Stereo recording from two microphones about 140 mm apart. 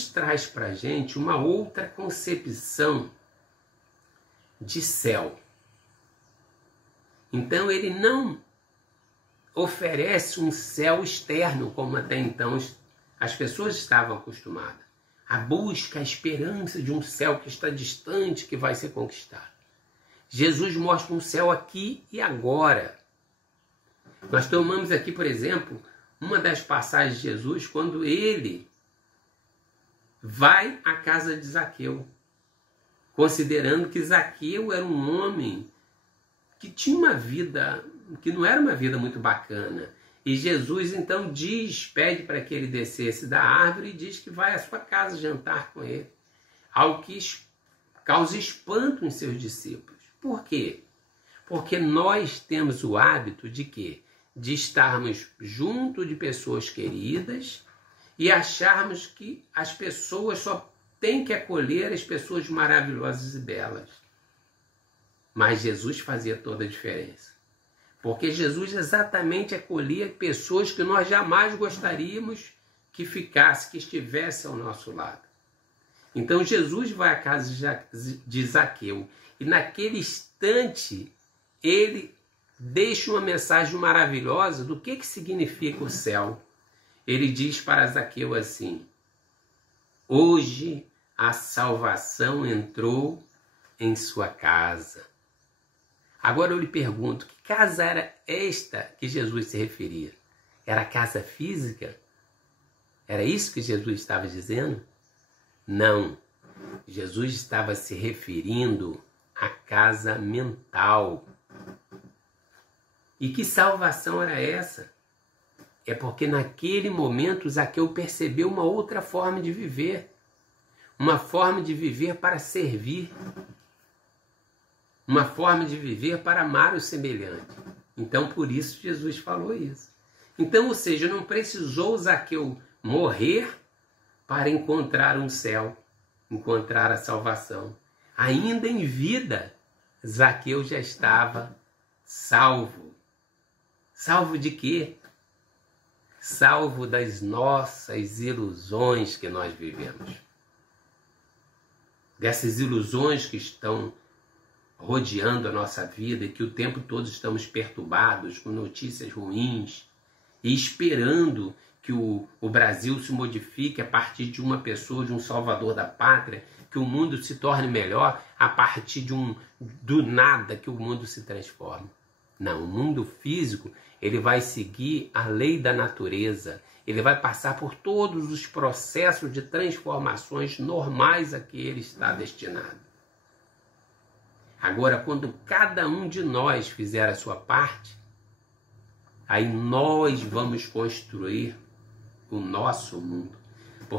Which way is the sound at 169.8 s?
45° right (ahead or behind).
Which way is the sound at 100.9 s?
35° right (ahead or behind).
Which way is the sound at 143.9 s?
40° right (ahead or behind).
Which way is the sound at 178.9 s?
40° right (ahead or behind).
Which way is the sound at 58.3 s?
40° right (ahead or behind).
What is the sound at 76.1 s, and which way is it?
Speech, 40° right (ahead or behind).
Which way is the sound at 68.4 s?
40° right (ahead or behind).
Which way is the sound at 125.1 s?
45° right (ahead or behind).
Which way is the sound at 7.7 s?
45° right (ahead or behind).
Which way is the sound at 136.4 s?
45° right (ahead or behind).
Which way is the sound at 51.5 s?
40° right (ahead or behind).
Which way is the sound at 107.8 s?
45° right (ahead or behind).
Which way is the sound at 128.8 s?
40° right (ahead or behind).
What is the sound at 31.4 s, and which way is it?
Speech, 40° right (ahead or behind).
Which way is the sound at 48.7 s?
40° right (ahead or behind).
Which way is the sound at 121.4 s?
45° right (ahead or behind).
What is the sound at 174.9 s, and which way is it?
A man's voice, 30° right (ahead or behind).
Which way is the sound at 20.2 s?
40° right (ahead or behind).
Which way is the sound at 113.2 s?
40° right (ahead or behind).